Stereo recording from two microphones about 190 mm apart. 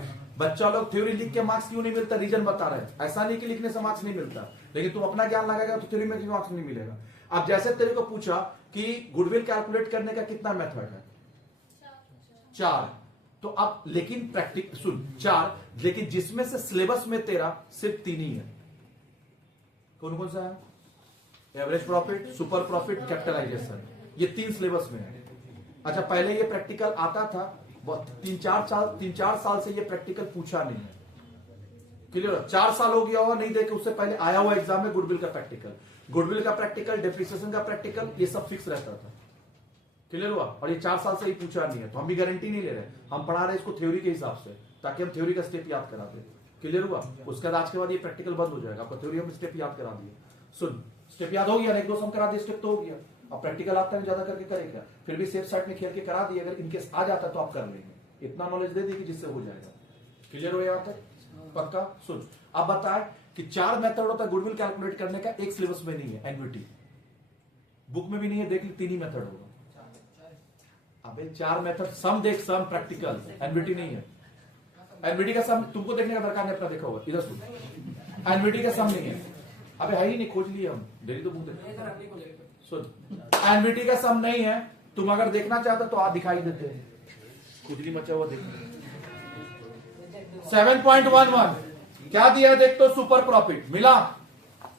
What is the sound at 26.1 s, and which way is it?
A man's voice, 20° left (ahead or behind).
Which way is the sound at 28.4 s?
25° left (ahead or behind).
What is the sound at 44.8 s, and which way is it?
A man's voice, 25° left (ahead or behind).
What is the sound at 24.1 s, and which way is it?
A man's voice, 20° left (ahead or behind).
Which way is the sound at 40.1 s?
20° left (ahead or behind).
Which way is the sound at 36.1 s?
20° left (ahead or behind).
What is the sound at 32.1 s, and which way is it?
A man's voice, 20° left (ahead or behind).